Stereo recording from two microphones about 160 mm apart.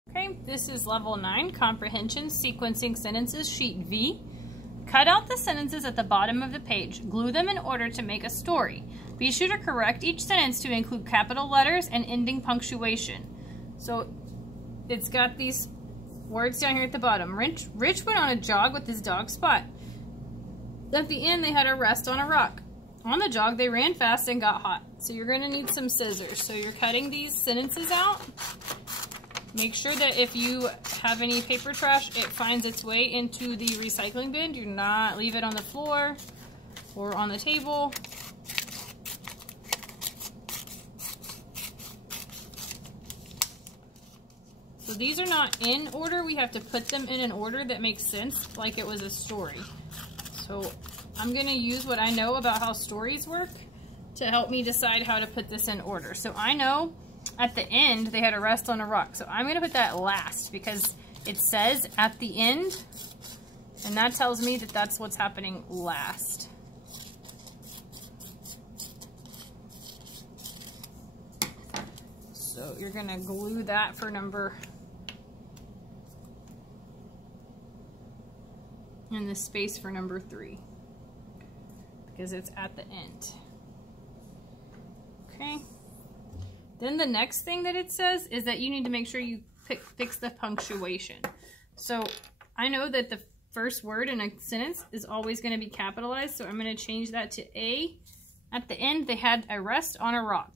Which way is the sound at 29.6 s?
30° left (ahead or behind).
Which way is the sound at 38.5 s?
Centre (ahead or behind).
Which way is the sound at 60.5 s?
15° left (ahead or behind).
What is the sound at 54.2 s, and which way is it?
A woman's voice, 45° left (ahead or behind).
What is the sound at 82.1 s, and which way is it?
A woman's voice, 20° left (ahead or behind).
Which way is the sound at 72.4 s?
25° left (ahead or behind).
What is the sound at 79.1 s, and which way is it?
A woman's voice, 5° left (ahead or behind).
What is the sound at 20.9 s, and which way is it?
A woman's voice, 25° left (ahead or behind).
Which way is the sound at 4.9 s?
5° left (ahead or behind).